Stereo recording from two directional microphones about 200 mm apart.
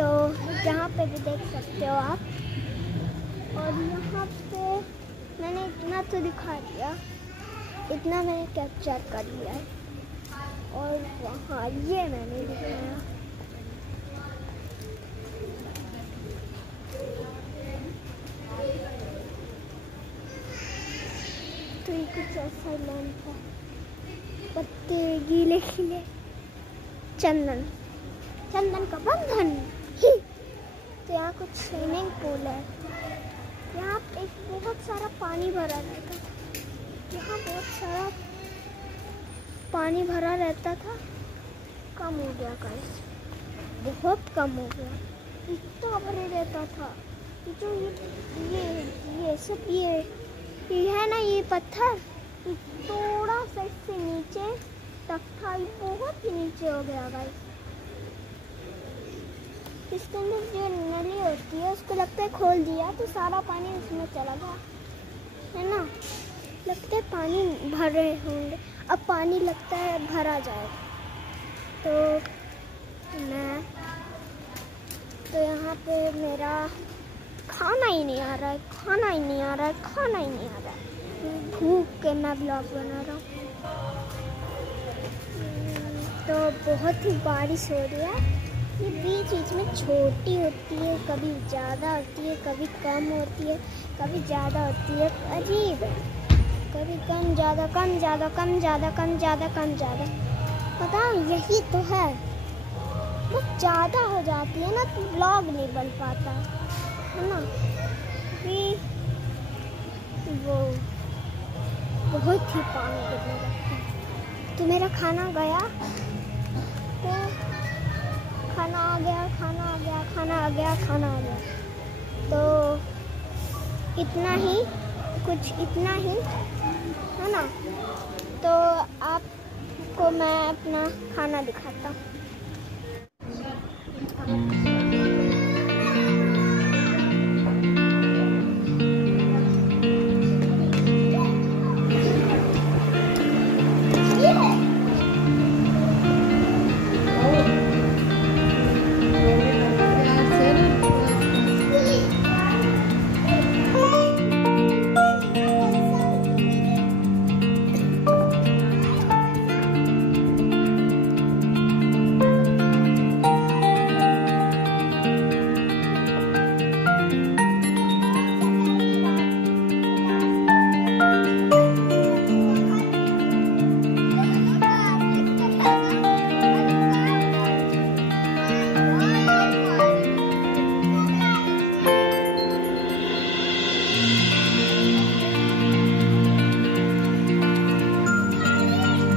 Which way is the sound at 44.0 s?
5° right (ahead or behind).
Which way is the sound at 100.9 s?
5° right (ahead or behind).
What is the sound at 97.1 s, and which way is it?
Speech, 20° right (ahead or behind).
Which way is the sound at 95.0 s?
10° right (ahead or behind).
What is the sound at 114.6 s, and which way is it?
A child's voice, 15° right (ahead or behind).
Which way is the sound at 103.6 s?
15° right (ahead or behind).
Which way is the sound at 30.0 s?
20° right (ahead or behind).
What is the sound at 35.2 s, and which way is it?
A child's voice, 5° right (ahead or behind).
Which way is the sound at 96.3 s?
25° left (ahead or behind).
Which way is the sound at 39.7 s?
5° left (ahead or behind).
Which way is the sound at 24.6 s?
15° left (ahead or behind).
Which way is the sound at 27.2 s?
5° right (ahead or behind).